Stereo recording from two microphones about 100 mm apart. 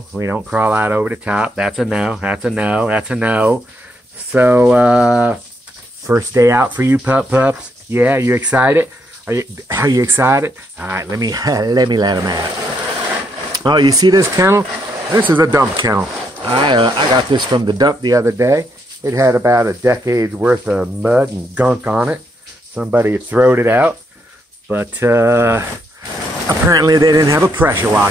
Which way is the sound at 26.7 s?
40° right (ahead or behind).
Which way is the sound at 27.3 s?
25° right (ahead or behind).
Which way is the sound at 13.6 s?
45° right (ahead or behind).